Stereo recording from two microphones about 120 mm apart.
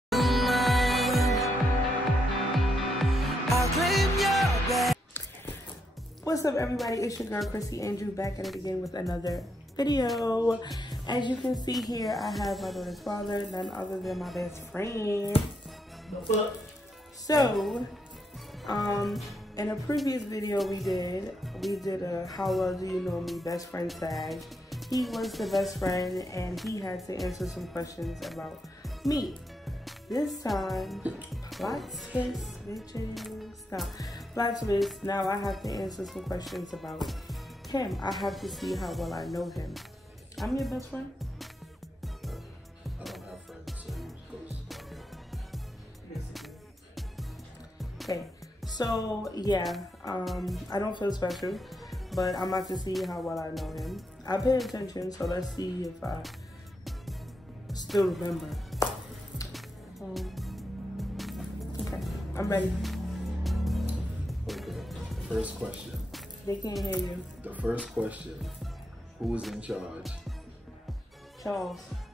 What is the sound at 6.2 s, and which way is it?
Speech, 30° left (ahead or behind).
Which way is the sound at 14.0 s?
Centre (ahead or behind).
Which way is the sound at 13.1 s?
35° left (ahead or behind).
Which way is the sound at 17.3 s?
30° left (ahead or behind).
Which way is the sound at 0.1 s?
Centre (ahead or behind).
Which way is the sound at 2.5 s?
Centre (ahead or behind).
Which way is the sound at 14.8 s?
20° left (ahead or behind).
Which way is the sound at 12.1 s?
Centre (ahead or behind).